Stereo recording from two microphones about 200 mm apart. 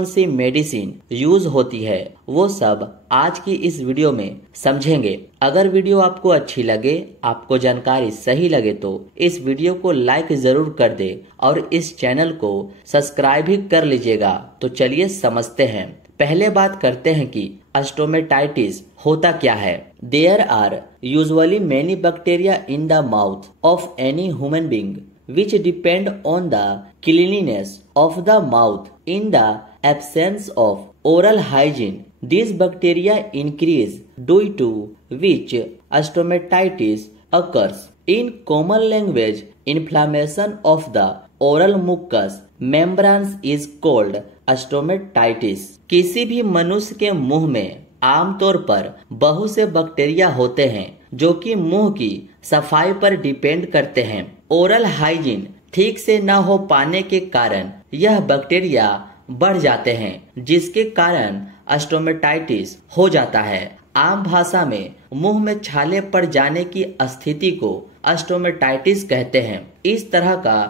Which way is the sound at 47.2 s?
35° right (ahead or behind).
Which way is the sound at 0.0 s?
30° right (ahead or behind).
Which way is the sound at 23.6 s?
30° right (ahead or behind).